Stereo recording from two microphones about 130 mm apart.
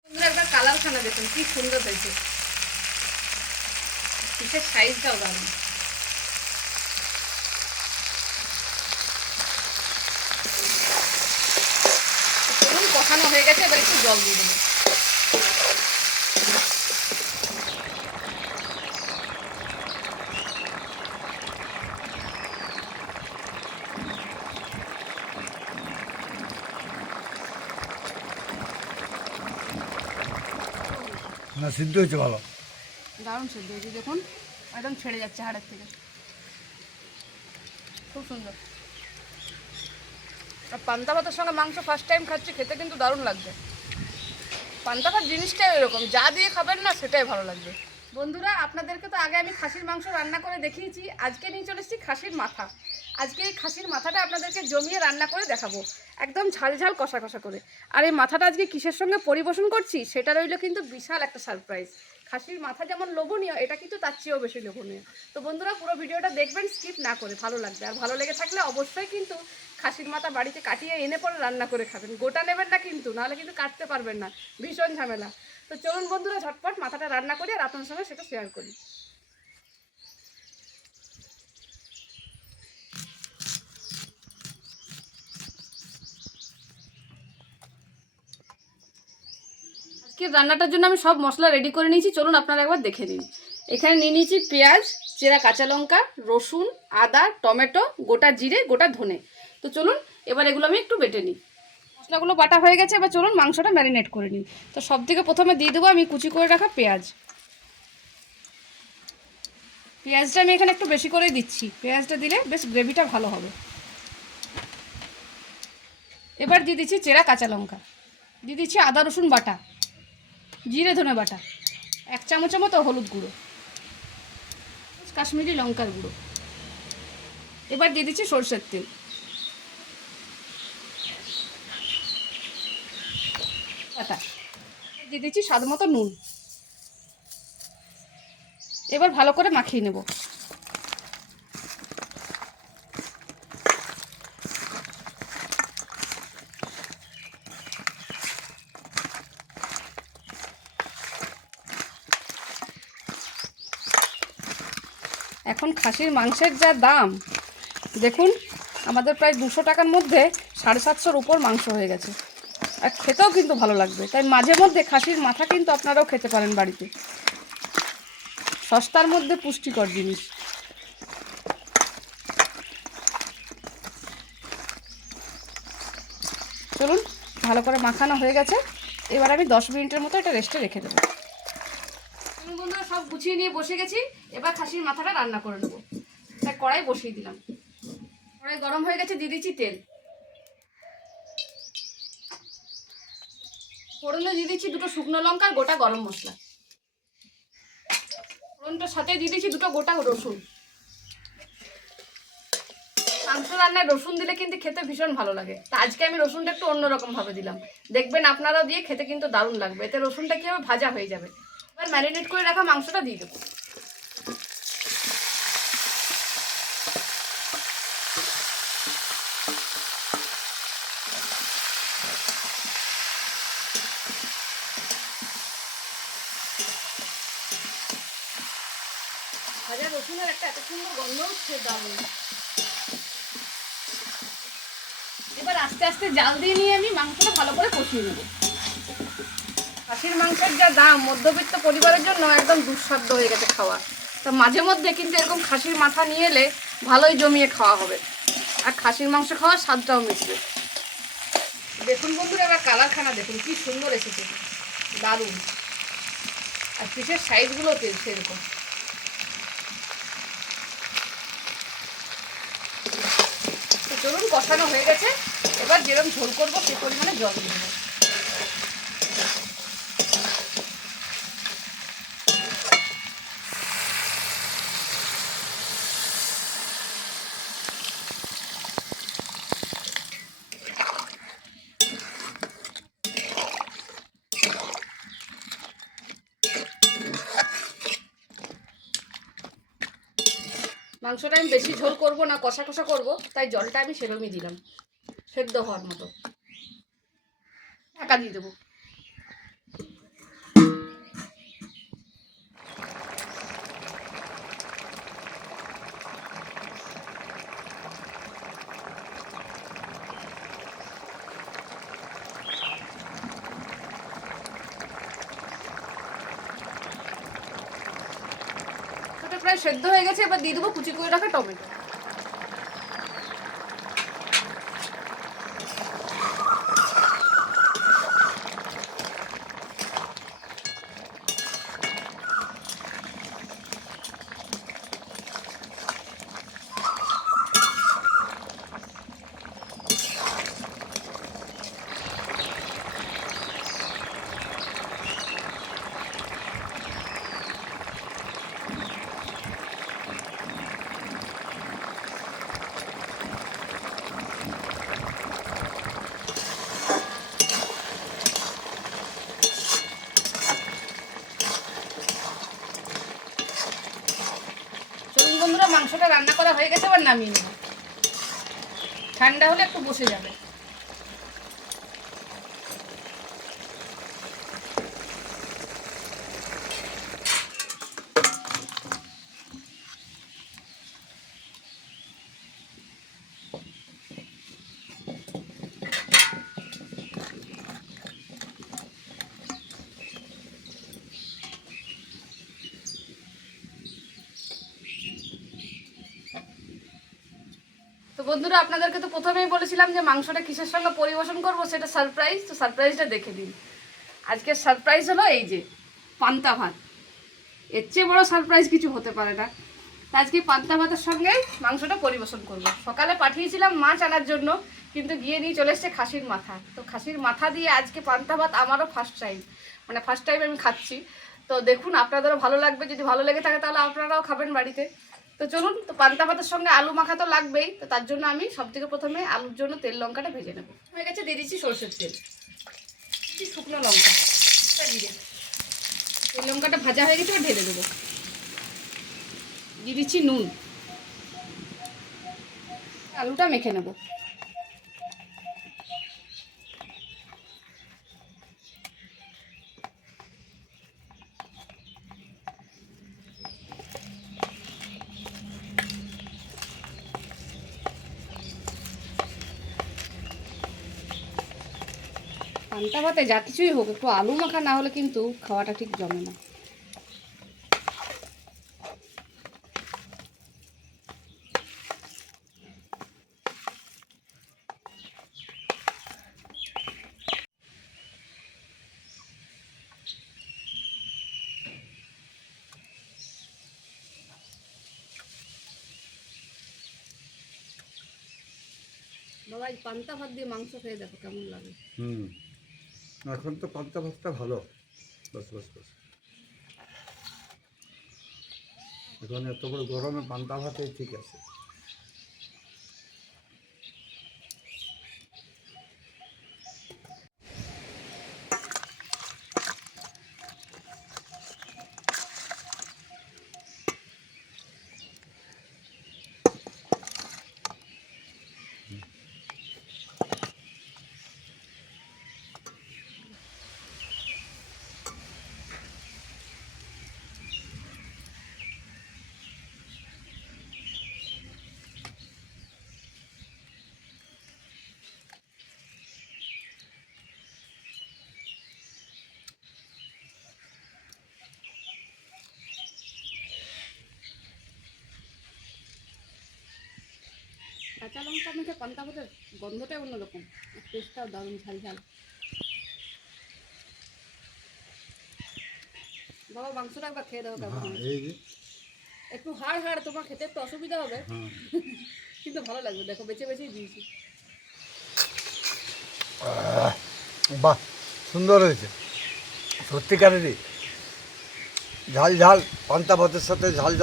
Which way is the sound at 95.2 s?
65° right (ahead or behind).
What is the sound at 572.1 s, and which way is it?
Speech, 20° right (ahead or behind).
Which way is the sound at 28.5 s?
Centre (ahead or behind).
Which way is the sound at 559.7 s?
5° left (ahead or behind).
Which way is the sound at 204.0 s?
15° right (ahead or behind).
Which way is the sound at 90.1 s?
20° right (ahead or behind).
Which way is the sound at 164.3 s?
60° left (ahead or behind).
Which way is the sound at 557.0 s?
10° left (ahead or behind).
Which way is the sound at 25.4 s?
10° right (ahead or behind).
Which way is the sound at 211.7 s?
15° right (ahead or behind).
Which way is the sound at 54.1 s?
20° right (ahead or behind).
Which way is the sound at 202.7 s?
10° right (ahead or behind).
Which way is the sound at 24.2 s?
10° right (ahead or behind).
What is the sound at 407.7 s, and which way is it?
A woman's voice, 25° right (ahead or behind).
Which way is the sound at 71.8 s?
5° right (ahead or behind).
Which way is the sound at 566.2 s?
10° right (ahead or behind).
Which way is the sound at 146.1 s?
10° right (ahead or behind).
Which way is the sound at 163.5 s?
45° left (ahead or behind).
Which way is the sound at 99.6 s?
30° right (ahead or behind).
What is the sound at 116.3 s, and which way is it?
A woman's voice, 70° left (ahead or behind).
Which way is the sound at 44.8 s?
5° right (ahead or behind).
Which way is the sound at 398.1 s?
5° right (ahead or behind).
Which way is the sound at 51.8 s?
Centre (ahead or behind).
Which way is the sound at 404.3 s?
10° right (ahead or behind).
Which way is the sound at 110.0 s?
60° left (ahead or behind).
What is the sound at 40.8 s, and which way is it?
Speech, 15° right (ahead or behind).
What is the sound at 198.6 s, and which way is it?
Speech, 40° right (ahead or behind).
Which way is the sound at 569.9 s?
15° right (ahead or behind).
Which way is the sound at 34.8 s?
15° right (ahead or behind).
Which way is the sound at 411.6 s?
10° right (ahead or behind).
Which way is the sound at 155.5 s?
55° left (ahead or behind).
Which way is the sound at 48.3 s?
5° right (ahead or behind).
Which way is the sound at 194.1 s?
40° right (ahead or behind).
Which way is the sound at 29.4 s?
10° right (ahead or behind).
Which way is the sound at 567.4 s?
5° right (ahead or behind).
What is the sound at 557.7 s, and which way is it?
Speech, 15° right (ahead or behind).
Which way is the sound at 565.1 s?
15° right (ahead or behind).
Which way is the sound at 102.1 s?
55° left (ahead or behind).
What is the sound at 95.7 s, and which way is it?
Speech, 65° right (ahead or behind).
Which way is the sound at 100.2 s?
20° right (ahead or behind).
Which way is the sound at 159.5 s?
65° left (ahead or behind).